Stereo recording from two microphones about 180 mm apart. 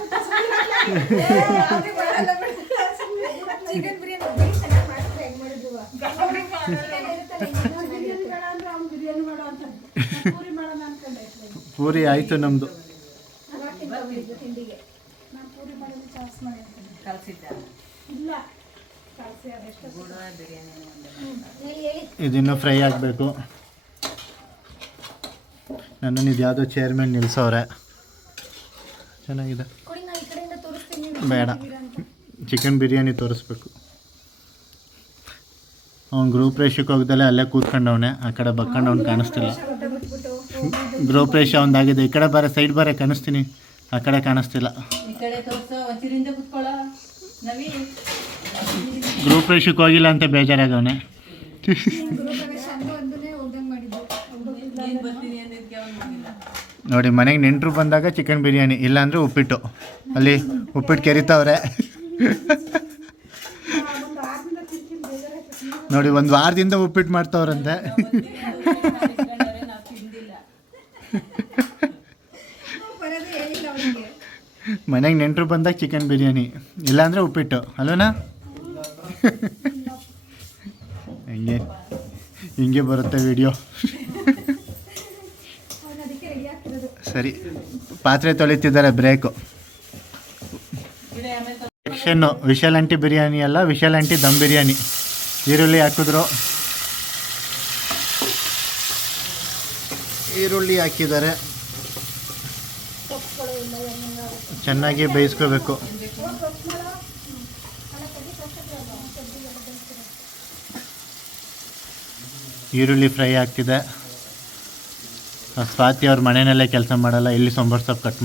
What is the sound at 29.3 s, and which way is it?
A man's voice, centre (ahead or behind).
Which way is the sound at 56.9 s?
Centre (ahead or behind).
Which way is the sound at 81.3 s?
5° left (ahead or behind).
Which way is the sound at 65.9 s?
5° right (ahead or behind).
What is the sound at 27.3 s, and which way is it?
A man's voice, 5° right (ahead or behind).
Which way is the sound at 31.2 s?
5° left (ahead or behind).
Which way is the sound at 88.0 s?
10° right (ahead or behind).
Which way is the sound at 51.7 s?
Centre (ahead or behind).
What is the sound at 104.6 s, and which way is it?
Speech, 15° right (ahead or behind).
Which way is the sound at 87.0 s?
10° right (ahead or behind).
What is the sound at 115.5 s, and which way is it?
A man's voice, centre (ahead or behind).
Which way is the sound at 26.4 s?
10° right (ahead or behind).